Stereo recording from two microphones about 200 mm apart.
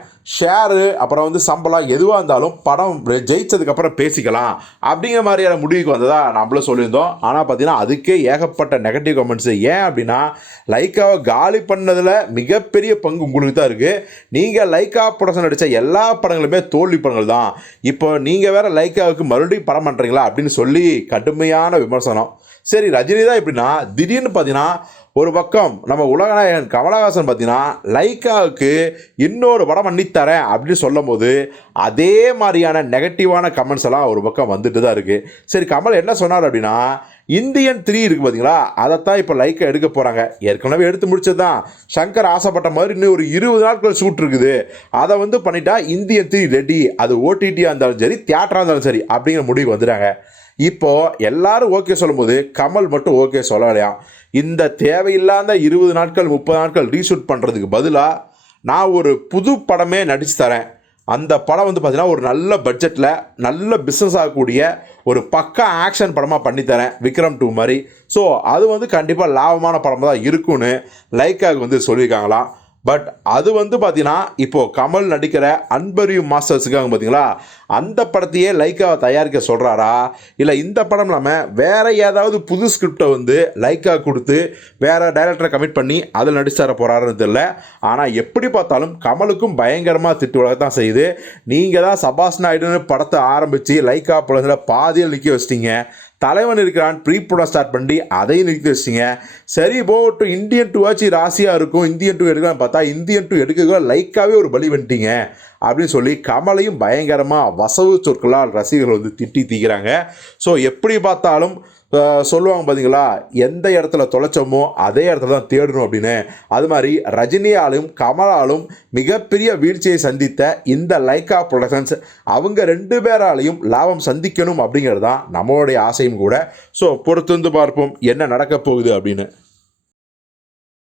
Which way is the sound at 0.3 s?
25° left (ahead or behind).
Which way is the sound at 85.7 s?
10° right (ahead or behind).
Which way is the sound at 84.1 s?
15° right (ahead or behind).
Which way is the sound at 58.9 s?
10° left (ahead or behind).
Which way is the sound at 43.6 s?
10° left (ahead or behind).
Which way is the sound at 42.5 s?
10° left (ahead or behind).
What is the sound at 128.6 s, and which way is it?
Speech, 30° left (ahead or behind).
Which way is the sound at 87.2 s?
10° left (ahead or behind).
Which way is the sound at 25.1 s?
10° left (ahead or behind).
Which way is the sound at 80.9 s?
15° right (ahead or behind).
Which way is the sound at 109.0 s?
10° left (ahead or behind).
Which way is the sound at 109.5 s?
5° right (ahead or behind).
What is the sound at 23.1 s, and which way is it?
Speech, 5° left (ahead or behind).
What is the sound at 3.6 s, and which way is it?
Speech, 10° left (ahead or behind).